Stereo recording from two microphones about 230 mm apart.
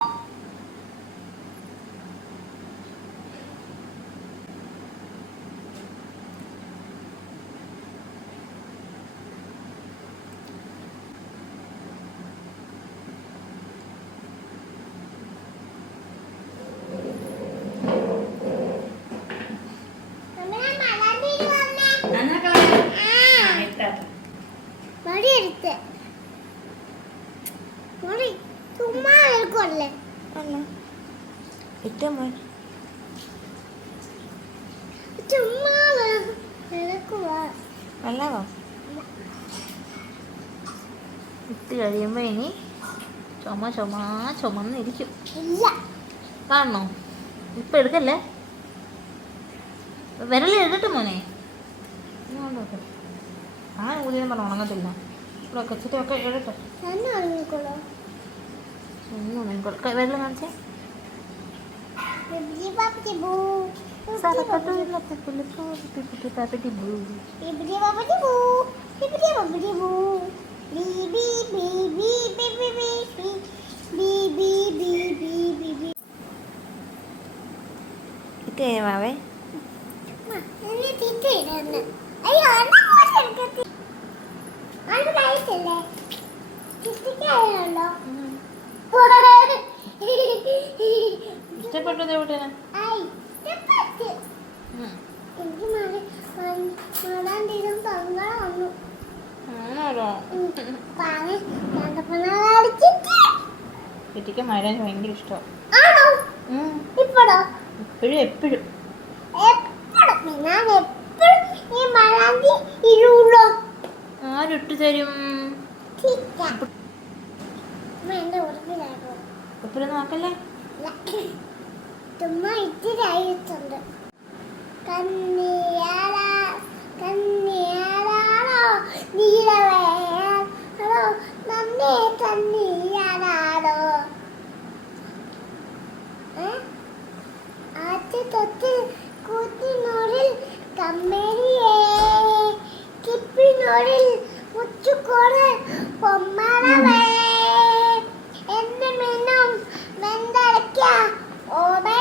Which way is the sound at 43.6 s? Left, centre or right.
Centre.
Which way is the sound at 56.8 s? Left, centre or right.
Centre.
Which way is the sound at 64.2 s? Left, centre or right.
Centre.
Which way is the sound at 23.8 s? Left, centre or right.
Right.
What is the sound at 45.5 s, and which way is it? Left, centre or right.
A woman's voice, centre.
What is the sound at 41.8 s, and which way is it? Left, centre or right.
A child's voice, centre.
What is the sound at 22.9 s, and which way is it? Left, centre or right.
Baby cry, centre.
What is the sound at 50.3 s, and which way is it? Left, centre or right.
A woman's voice, centre.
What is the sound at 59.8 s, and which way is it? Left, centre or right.
A woman's voice, centre.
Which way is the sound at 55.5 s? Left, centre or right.
Centre.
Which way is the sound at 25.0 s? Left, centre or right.
Centre.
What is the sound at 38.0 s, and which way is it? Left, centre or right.
A child's voice, centre.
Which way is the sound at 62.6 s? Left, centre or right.
Centre.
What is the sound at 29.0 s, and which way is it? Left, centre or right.
A child's voice, centre.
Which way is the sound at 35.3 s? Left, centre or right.
Centre.